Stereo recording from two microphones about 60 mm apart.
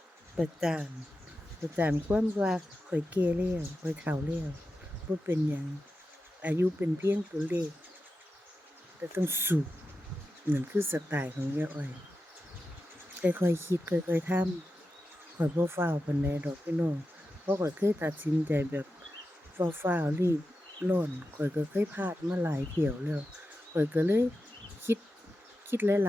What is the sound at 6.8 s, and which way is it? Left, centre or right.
Speech, right.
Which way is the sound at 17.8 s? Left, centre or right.
Right.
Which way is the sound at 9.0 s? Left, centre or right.
Right.